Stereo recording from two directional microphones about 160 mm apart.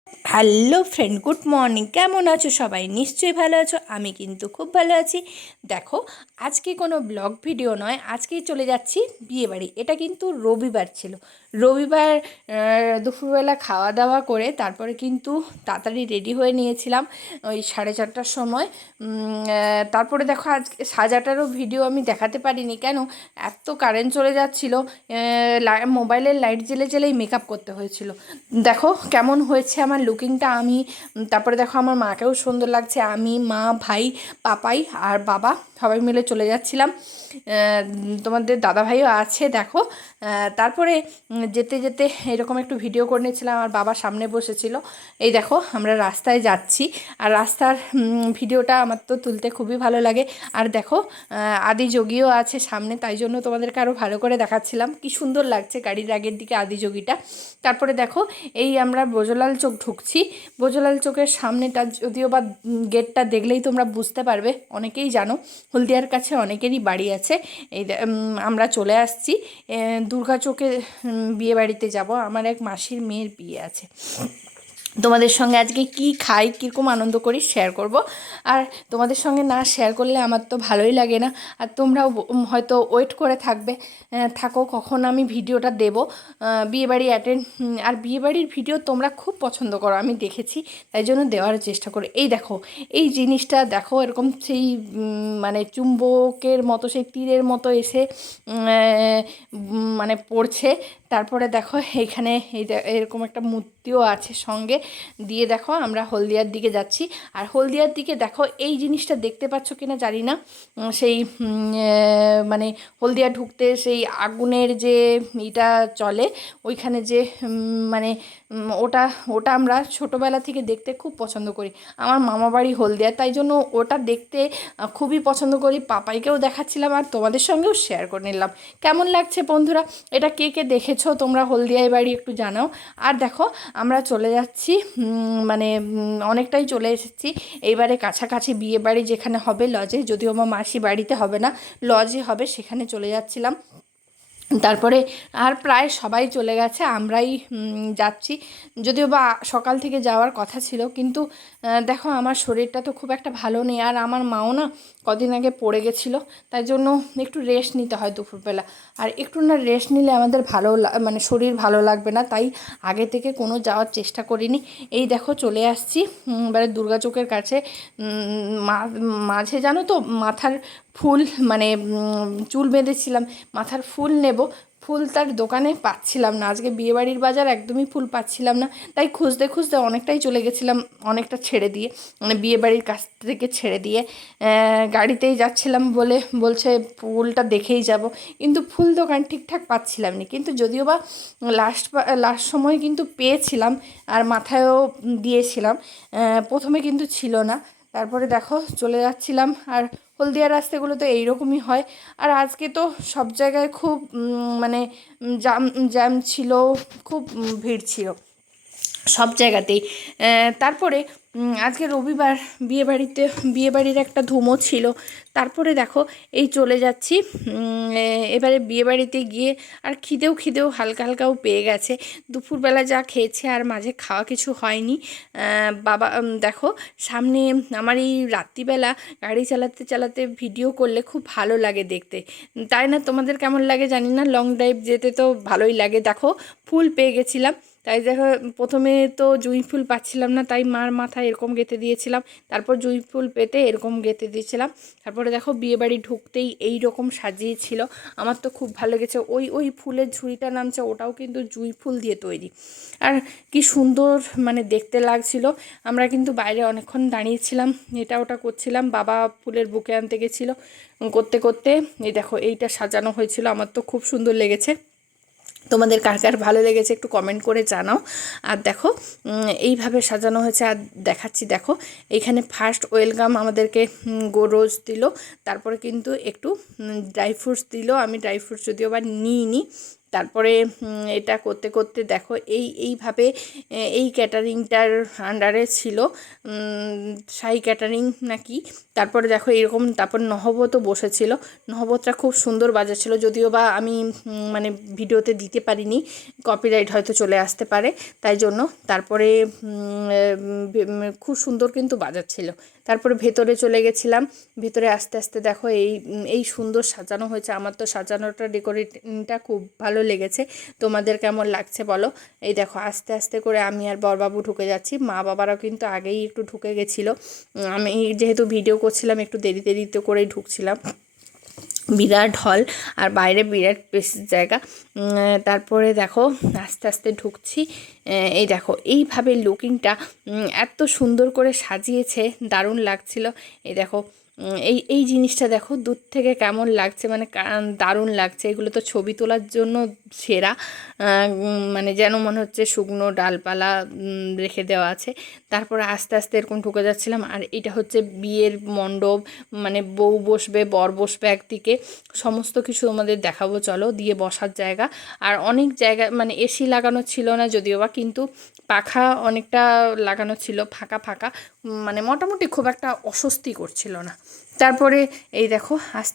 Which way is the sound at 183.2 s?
5° right (ahead or behind).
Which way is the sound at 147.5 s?
15° right (ahead or behind).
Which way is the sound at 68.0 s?
15° right (ahead or behind).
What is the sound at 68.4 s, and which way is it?
Speech, 5° right (ahead or behind).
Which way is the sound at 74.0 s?
20° right (ahead or behind).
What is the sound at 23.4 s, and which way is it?
Speech, 5° right (ahead or behind).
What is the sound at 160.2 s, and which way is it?
Speech, 20° right (ahead or behind).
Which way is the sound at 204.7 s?
Centre (ahead or behind).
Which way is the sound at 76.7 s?
15° right (ahead or behind).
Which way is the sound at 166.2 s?
20° right (ahead or behind).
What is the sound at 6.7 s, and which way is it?
Speech, 10° right (ahead or behind).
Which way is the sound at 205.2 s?
15° right (ahead or behind).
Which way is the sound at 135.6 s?
5° right (ahead or behind).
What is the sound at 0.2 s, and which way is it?
Speech, 10° left (ahead or behind).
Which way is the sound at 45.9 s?
5° right (ahead or behind).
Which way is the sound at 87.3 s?
15° right (ahead or behind).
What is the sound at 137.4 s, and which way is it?
A woman's voice, 10° right (ahead or behind).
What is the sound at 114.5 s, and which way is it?
A woman's voice, centre (ahead or behind).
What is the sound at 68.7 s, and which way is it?
A woman's voice, 5° right (ahead or behind).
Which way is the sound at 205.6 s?
15° right (ahead or behind).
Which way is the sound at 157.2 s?
10° right (ahead or behind).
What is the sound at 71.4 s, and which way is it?
A woman's voice, centre (ahead or behind).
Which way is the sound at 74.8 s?
5° right (ahead or behind).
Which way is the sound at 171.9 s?
15° right (ahead or behind).